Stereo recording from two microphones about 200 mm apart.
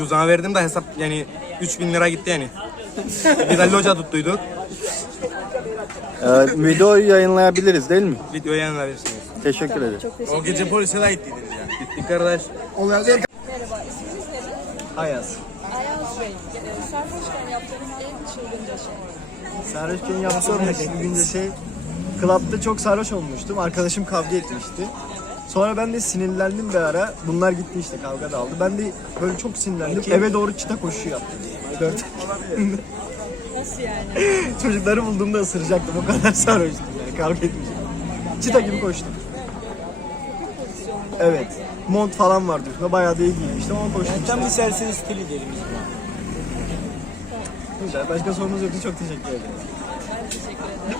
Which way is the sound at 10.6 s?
50° right (ahead or behind).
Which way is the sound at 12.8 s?
65° right (ahead or behind).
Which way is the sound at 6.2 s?
10° right (ahead or behind).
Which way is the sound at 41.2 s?
Centre (ahead or behind).